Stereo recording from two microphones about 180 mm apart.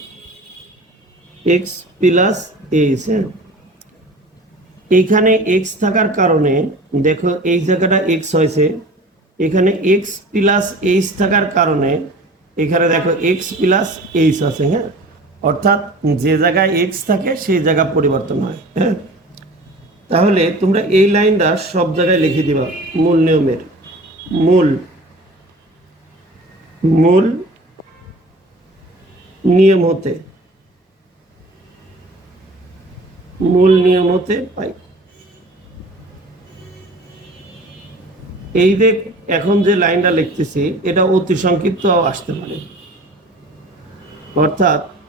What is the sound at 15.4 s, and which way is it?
Speech, 55° right (ahead or behind).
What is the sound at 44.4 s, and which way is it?
A man's voice, 50° right (ahead or behind).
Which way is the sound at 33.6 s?
40° right (ahead or behind).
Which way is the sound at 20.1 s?
35° right (ahead or behind).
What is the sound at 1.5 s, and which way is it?
Speech, 40° right (ahead or behind).